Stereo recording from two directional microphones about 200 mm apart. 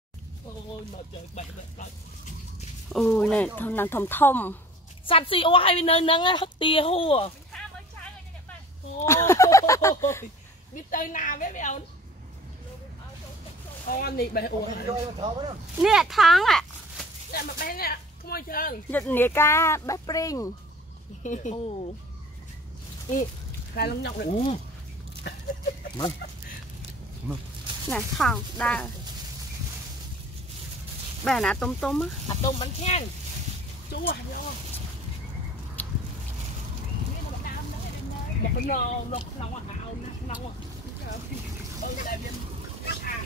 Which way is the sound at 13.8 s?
50° left (ahead or behind).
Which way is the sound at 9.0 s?
15° left (ahead or behind).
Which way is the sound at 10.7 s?
40° left (ahead or behind).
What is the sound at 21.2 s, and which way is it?
A woman's voice, 35° left (ahead or behind).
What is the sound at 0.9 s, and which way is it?
A woman's voice, 35° left (ahead or behind).